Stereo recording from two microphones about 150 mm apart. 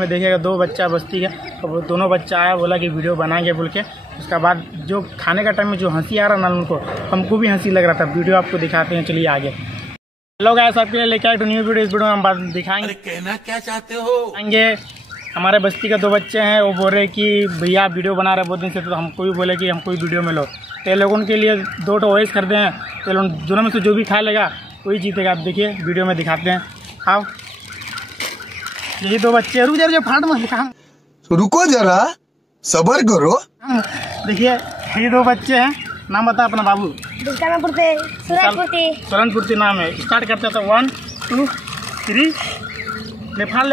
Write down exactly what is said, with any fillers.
देखिएगा दो बच्चा बस्ती का, तो वो दोनों बच्चा आया, बोला कि वीडियो बनाएंगे बोल के। उसका बाद जो खाने का टाइम में जो हंसी आ रहा ना उनको, हमको भी हंसी लग रहा था। वीडियो आपको दिखाते हैं, चलिए आगे। हेलो गाइस, आपके लिए लेके आए तो न्यू वीडियो। इस वीडियो में हम बात दिखाएंगे, कहना क्या चाहते हो आएंगे। हमारे बस्ती का दो बच्चे हैं, वो बोल रहे कि भैया वीडियो बना रहे बहुत दिन से, तो हमको भी बोले कि हमको भी वीडियो में लो। तो ये लोगों के लिए दो टो ओएस खरीदे हैं, तो लोग दोनों में से जो भी खा लेगा वही जीतेगा। आप देखिए वीडियो में दिखाते हैं। आओ, यही दो बच्चे। रुक जा, फाट मत दिखा, रुको जरा सबर करो। देखिए यही दो बच्चे हैं। नाम बता अपना बाबू। सोरनपुर नाम है। स्टार्ट करते हैं तो वन टू थ्री, फाड़ ले।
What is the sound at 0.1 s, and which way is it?
Speech, 30° right (ahead or behind).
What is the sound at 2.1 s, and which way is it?
Speech, 35° right (ahead or behind).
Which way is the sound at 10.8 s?
40° right (ahead or behind).